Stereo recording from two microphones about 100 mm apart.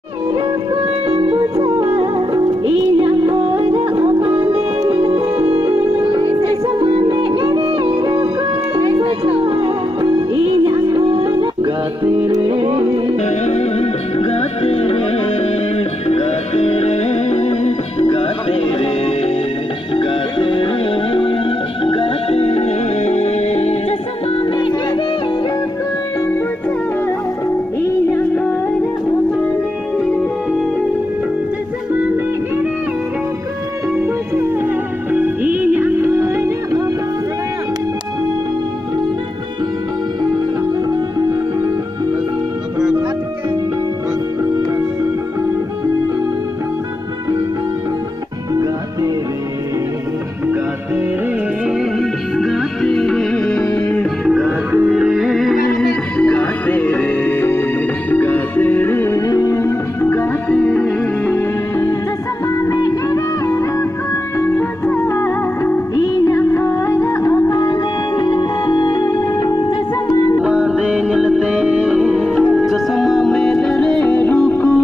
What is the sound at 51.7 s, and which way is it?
Music, centre (ahead or behind).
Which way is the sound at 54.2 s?
5° right (ahead or behind).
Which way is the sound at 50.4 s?
20° right (ahead or behind).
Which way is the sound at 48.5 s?
40° right (ahead or behind).